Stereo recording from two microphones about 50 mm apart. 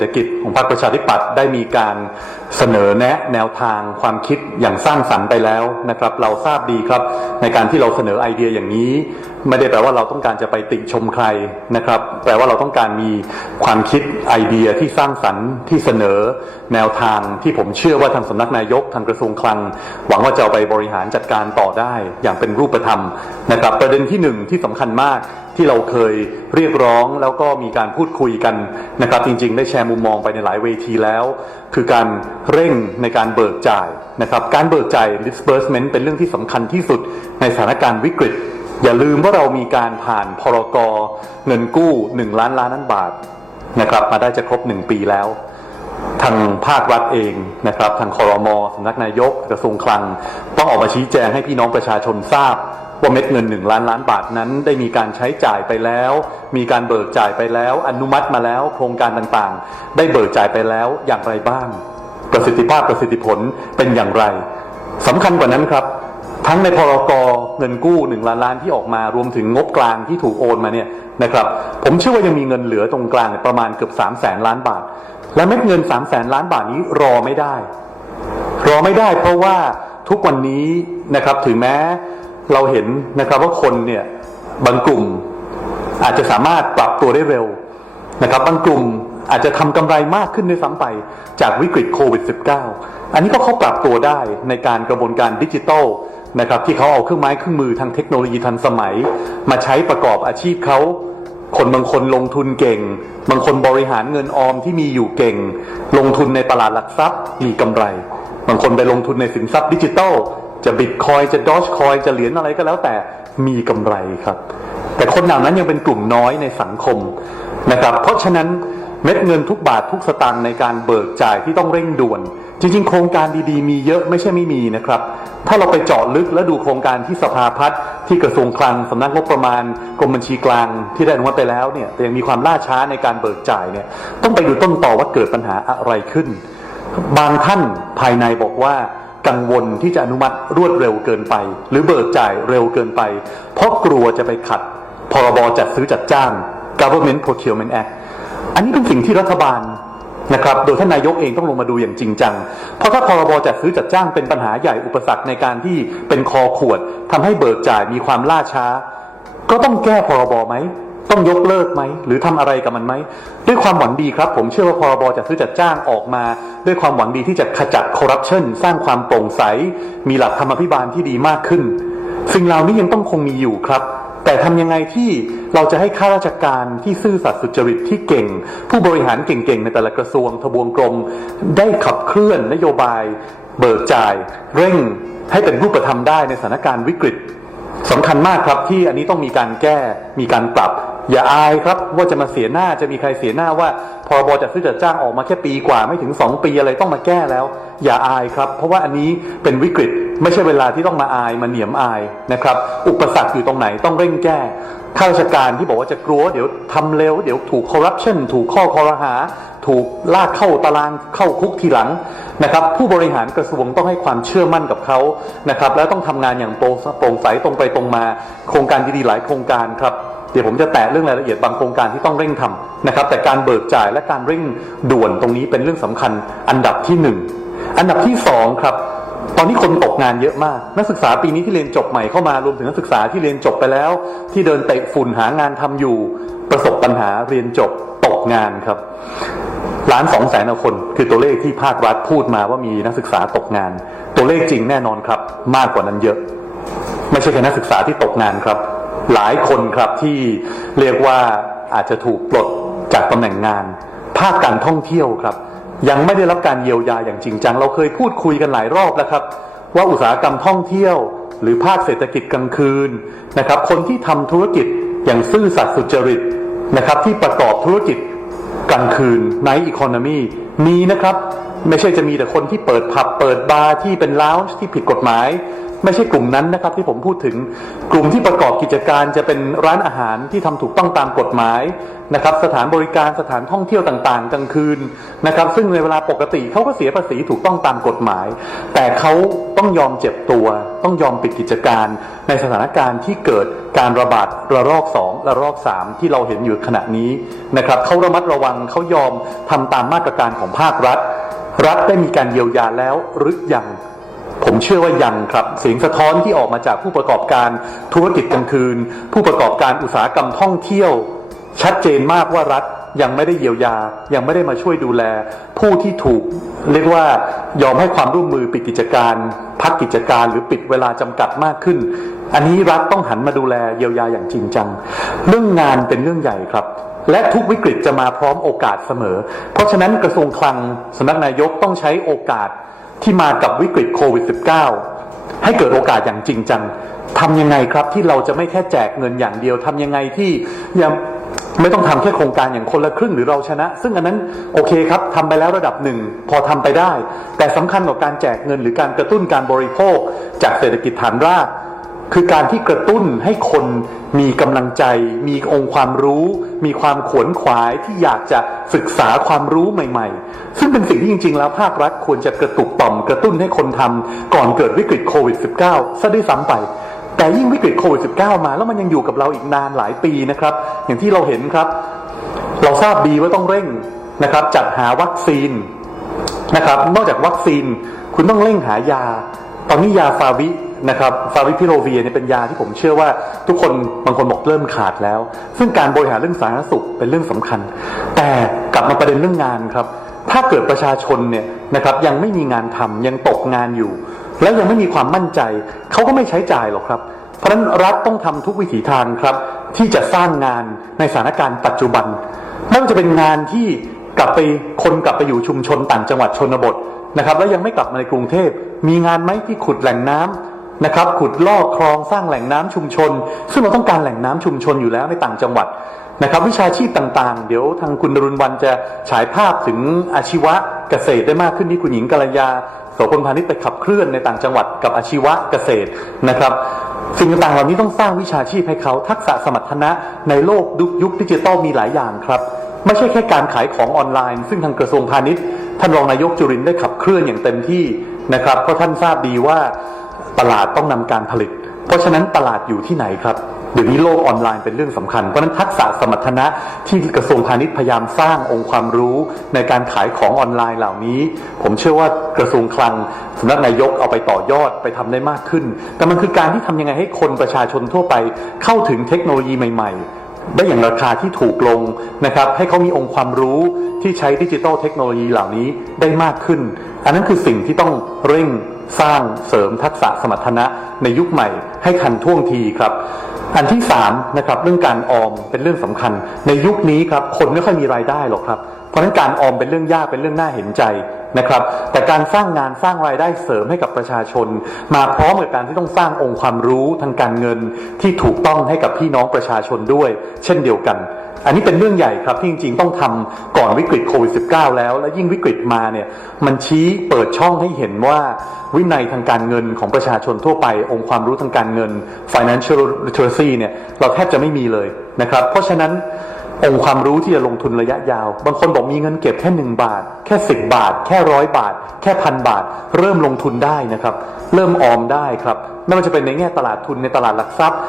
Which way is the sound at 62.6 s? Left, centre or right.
Centre.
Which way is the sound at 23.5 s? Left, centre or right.
Centre.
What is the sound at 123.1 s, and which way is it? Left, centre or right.
Speech, centre.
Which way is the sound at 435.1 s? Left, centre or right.
Centre.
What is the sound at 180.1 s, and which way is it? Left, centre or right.
A man's voice, centre.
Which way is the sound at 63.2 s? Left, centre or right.
Centre.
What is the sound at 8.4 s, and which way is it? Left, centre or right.
Speech, right.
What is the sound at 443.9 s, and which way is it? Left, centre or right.
A man's voice, centre.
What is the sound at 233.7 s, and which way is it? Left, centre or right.
A man's voice, centre.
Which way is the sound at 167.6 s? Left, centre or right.
Centre.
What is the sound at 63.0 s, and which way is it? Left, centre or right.
A man's voice, centre.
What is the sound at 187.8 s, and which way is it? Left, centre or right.
A man's voice, centre.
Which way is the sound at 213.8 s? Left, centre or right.
Centre.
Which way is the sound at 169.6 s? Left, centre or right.
Right.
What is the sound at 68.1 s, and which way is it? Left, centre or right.
A man's voice, centre.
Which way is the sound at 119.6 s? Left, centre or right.
Centre.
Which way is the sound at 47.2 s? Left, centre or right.
Centre.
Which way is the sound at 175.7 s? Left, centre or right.
Centre.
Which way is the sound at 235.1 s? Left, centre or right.
Centre.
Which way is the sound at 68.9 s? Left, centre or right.
Centre.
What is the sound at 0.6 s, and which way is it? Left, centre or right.
A man's voice, centre.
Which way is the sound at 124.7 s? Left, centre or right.
Centre.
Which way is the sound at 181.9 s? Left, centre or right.
Left.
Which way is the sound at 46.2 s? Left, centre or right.
Centre.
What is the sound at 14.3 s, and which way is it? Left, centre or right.
A man's voice, centre.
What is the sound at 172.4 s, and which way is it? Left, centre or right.
A man's voice, centre.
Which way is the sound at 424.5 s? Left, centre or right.
Centre.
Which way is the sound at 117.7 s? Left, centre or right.
Centre.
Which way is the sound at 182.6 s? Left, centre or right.
Centre.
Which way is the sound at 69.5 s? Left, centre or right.
Centre.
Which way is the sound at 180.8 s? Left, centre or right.
Centre.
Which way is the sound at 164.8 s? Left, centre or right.
Centre.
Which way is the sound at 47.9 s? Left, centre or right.
Left.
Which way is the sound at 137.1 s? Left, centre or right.
Centre.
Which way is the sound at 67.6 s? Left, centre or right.
Centre.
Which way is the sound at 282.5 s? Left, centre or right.
Centre.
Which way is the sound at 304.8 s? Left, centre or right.
Centre.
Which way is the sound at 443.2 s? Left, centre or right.
Centre.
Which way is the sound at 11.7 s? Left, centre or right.
Centre.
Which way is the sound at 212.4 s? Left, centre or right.
Centre.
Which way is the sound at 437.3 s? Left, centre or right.
Centre.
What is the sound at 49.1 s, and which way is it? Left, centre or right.
A man's voice, centre.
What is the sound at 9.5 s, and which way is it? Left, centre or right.
A man's voice, centre.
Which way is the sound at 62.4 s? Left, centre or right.
Centre.